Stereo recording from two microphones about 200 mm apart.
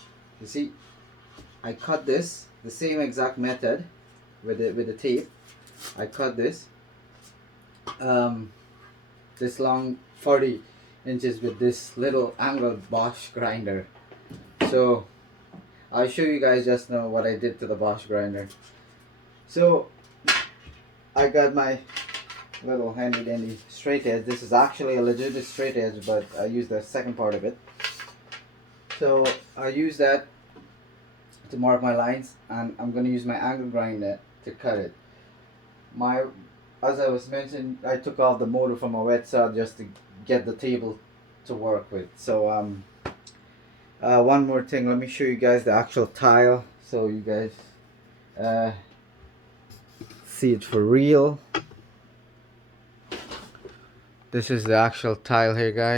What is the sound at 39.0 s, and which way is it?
Speech, 50° right (ahead or behind).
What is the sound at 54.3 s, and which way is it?
Speech, 10° right (ahead or behind).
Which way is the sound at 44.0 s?
50° right (ahead or behind).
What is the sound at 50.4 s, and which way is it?
Speech, 45° right (ahead or behind).